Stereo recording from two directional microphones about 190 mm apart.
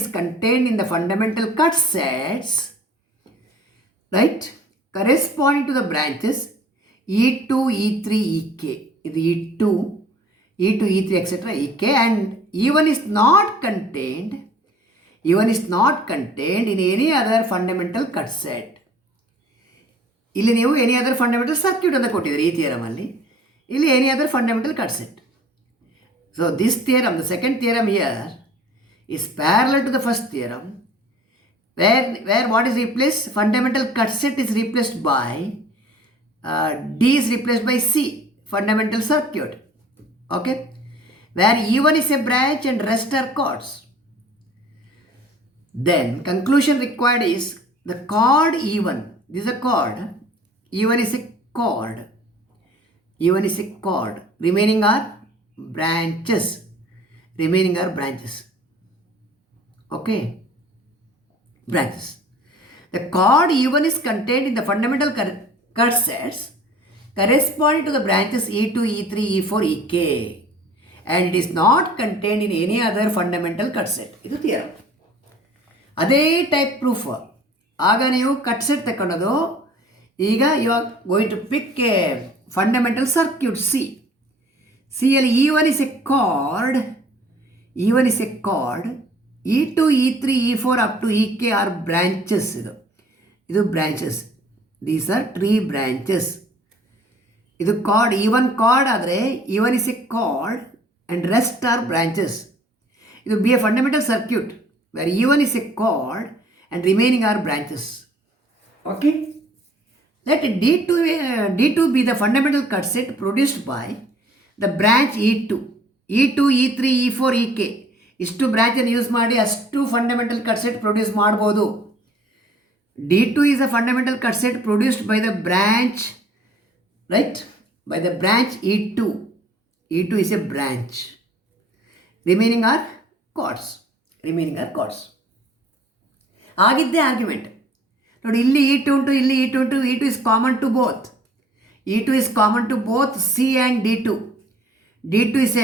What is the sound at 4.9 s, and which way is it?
Speech, 20° left (ahead or behind).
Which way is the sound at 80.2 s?
20° left (ahead or behind).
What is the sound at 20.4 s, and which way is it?
Speech, 15° left (ahead or behind).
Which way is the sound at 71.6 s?
25° left (ahead or behind).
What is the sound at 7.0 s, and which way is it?
Speech, 20° left (ahead or behind).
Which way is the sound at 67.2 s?
25° left (ahead or behind).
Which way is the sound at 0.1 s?
20° left (ahead or behind).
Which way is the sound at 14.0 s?
10° left (ahead or behind).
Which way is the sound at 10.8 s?
25° left (ahead or behind).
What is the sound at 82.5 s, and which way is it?
Speech, 15° left (ahead or behind).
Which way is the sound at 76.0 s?
25° left (ahead or behind).